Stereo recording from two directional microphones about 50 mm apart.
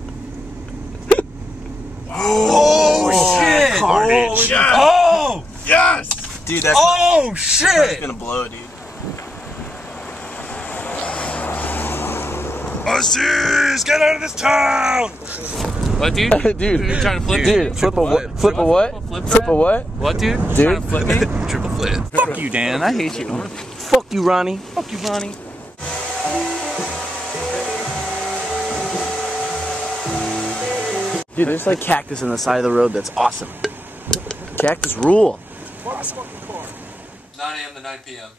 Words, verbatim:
Oh, oh shit! Carnage! Oh, yes! Dude, that's oh like, shit! That's gonna blow, dude. Aziz, get out of this town! What, dude? Dude, you're trying to flip dude, me? Dude, flip a what? Flip a what? Flip, flip a what? What, dude? Dude, trying to flip me? Triple flip. Fuck you, Dan. I hate you. Fuck you, Ronnie. Fuck you, Ronnie. Dude, there's like cactus on the side of the road. That's awesome. Cactus rule. Awesome. nine A M to nine P M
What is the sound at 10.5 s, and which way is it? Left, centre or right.
Vehicle, left.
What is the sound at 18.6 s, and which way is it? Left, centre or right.
Speech, centre.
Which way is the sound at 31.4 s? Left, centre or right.
Left.